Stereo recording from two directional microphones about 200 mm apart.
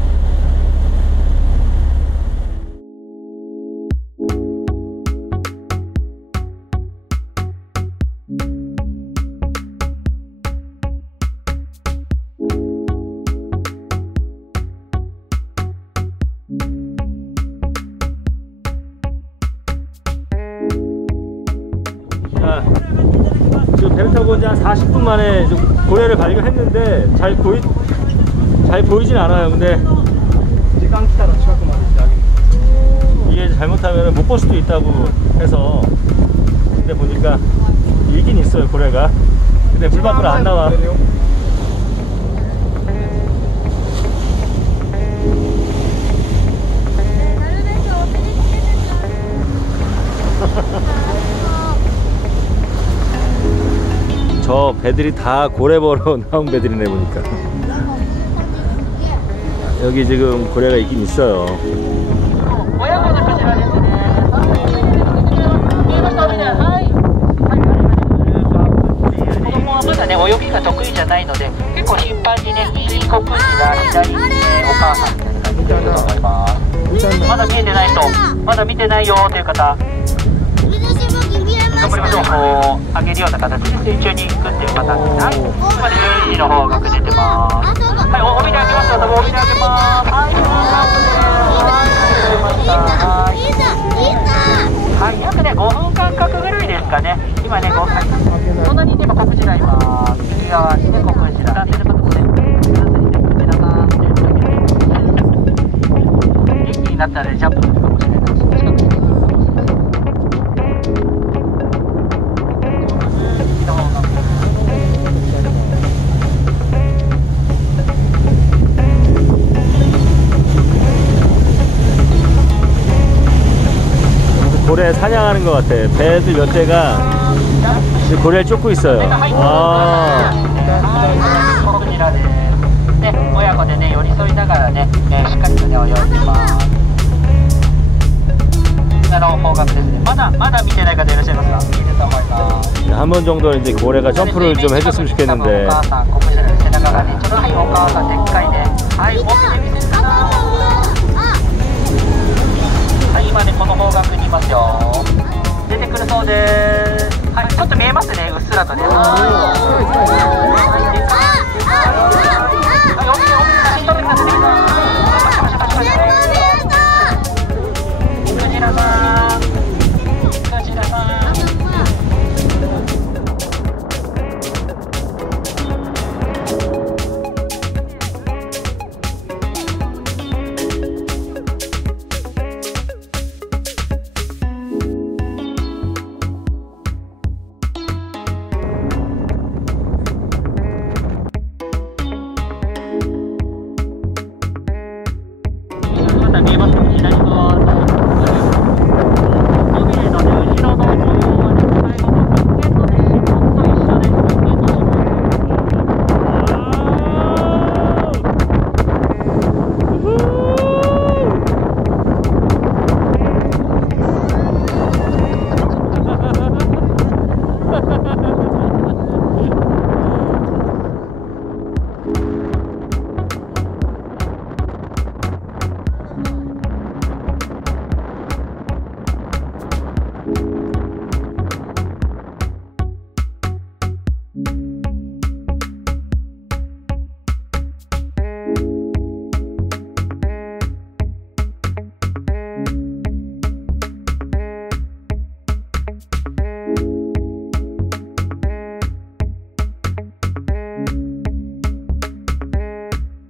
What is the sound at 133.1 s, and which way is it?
Vehicle, 25° right (ahead or behind).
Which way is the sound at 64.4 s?
Centre (ahead or behind).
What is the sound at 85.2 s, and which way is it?
Speech, centre (ahead or behind).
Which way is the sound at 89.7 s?
15° right (ahead or behind).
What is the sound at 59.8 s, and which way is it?
Speech, 10° left (ahead or behind).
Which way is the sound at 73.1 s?
15° right (ahead or behind).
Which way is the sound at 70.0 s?
55° right (ahead or behind).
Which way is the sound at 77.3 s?
15° right (ahead or behind).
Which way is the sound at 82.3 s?
10° right (ahead or behind).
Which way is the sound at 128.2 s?
Centre (ahead or behind).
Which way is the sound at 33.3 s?
Centre (ahead or behind).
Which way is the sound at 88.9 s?
15° right (ahead or behind).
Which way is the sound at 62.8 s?
10° right (ahead or behind).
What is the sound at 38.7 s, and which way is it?
Speech, 10° left (ahead or behind).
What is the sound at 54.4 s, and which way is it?
Speech, 5° right (ahead or behind).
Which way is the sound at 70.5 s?
60° right (ahead or behind).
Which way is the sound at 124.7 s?
5° left (ahead or behind).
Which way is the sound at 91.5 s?
55° left (ahead or behind).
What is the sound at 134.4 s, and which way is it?
Music, 25° right (ahead or behind).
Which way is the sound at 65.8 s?
25° right (ahead or behind).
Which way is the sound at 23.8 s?
5° left (ahead or behind).